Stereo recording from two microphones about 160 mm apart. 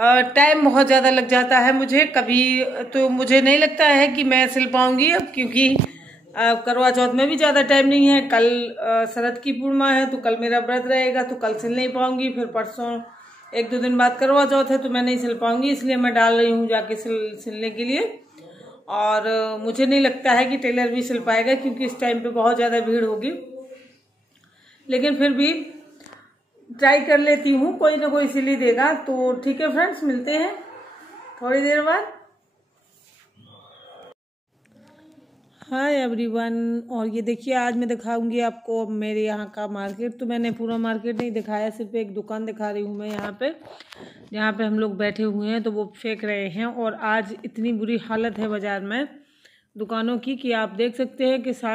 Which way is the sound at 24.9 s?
5° left (ahead or behind).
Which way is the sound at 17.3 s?
Centre (ahead or behind).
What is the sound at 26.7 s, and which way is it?
A woman's voice, 25° left (ahead or behind).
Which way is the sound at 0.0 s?
10° left (ahead or behind).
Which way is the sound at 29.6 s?
10° left (ahead or behind).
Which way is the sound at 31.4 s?
30° left (ahead or behind).